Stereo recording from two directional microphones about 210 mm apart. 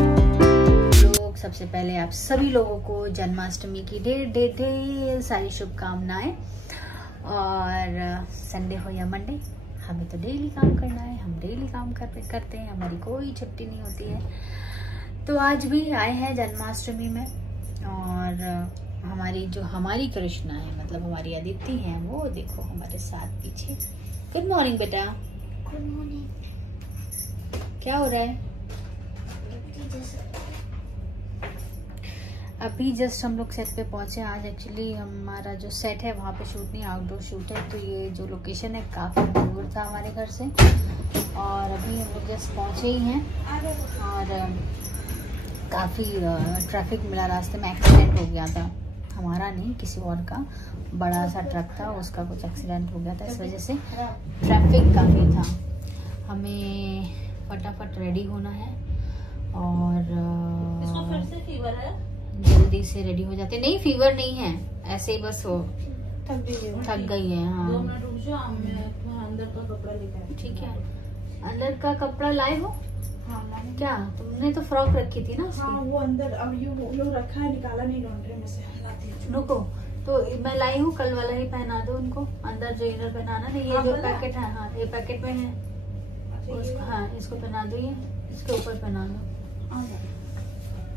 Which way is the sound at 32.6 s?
10° right (ahead or behind).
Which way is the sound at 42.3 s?
20° right (ahead or behind).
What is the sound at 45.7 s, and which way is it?
A woman's voice, 15° right (ahead or behind).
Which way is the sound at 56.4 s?
5° right (ahead or behind).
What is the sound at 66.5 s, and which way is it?
A woman's voice, 5° right (ahead or behind).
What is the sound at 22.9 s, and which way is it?
Speech, 30° right (ahead or behind).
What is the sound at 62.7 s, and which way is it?
A woman's voice, 5° right (ahead or behind).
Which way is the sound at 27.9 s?
35° right (ahead or behind).